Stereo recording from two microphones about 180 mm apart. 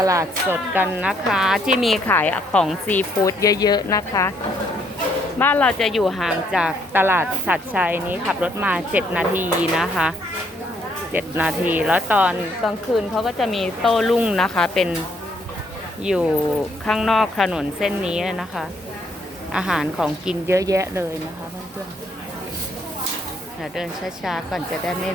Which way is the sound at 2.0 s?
10° left (ahead or behind).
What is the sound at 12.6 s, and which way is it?
A woman's voice, centre (ahead or behind).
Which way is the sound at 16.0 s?
5° right (ahead or behind).